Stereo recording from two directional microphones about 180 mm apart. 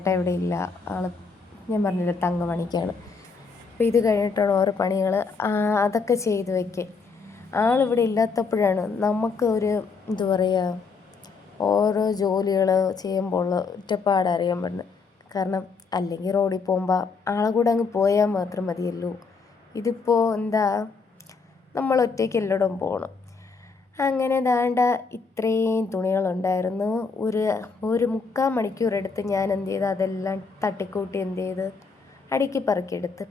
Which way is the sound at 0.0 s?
15° left (ahead or behind).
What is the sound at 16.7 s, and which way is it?
Speech, 20° left (ahead or behind).